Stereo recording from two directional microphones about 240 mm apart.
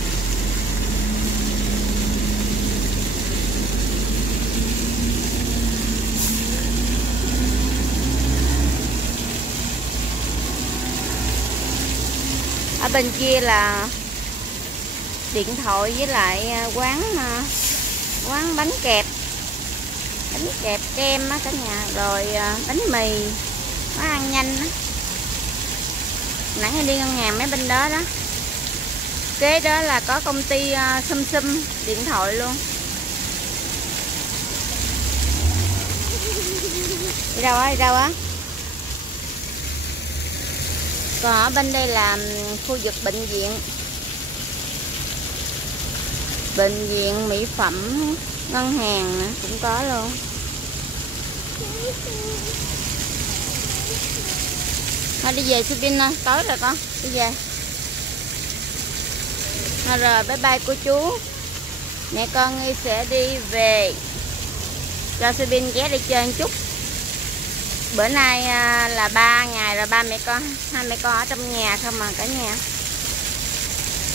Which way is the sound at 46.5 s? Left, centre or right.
Centre.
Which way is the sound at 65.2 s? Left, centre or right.
Centre.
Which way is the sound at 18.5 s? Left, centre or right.
Centre.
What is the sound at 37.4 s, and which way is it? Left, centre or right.
Speech, centre.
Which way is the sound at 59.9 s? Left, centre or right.
Right.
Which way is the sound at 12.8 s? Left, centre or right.
Centre.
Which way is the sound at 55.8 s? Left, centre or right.
Centre.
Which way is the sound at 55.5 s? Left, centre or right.
Centre.